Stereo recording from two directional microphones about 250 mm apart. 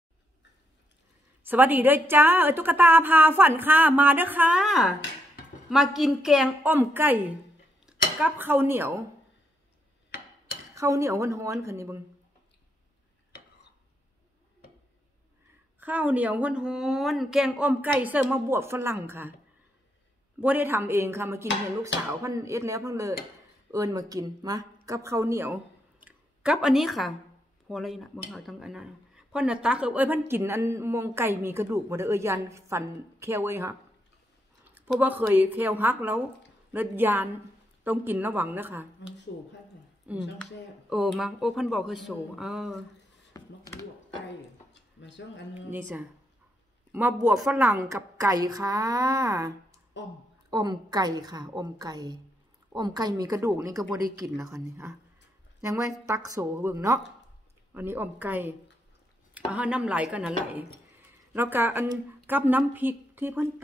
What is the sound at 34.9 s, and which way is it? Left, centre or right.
A woman's voice, centre.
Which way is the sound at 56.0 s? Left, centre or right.
Centre.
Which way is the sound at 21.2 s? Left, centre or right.
Centre.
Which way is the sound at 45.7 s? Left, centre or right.
Centre.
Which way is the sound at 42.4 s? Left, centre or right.
Centre.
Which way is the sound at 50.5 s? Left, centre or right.
Centre.